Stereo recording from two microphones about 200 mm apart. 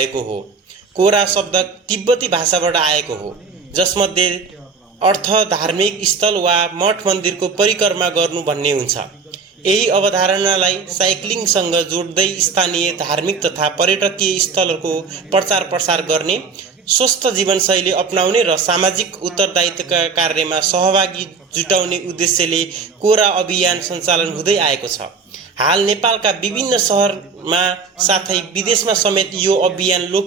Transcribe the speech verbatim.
आएको हो। कोरा शब्द तिब्बती भाषाबाट आएको हो, जसमध्ये अर्थ धार्मिक स्थल वा मठ मन्दिरको परिक्रमा गर्नु भन्ने हुन्छ। यही अवधारणालाई साइक्लिङसँग जोड्दै स्थानीय धार्मिक तथा पर्यटकीय स्थलहरूको प्रचार प्रसार गर्ने, स्वस्थ जीवनशैली अपनाउने र सामाजिक उत्तरदायित्वका कार्यमा सहभागी जुटाउने उद्देश्यले कोरा अभियान सञ्चालन हुँदै आएको छ। हाल नेपालका विभिन्न शहरमा साथै विदेशमा समेत यो अभियान लोक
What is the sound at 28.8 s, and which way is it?
A man's voice, 20° right (ahead or behind).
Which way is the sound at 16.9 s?
25° right (ahead or behind).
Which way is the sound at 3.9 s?
25° right (ahead or behind).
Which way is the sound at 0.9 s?
25° right (ahead or behind).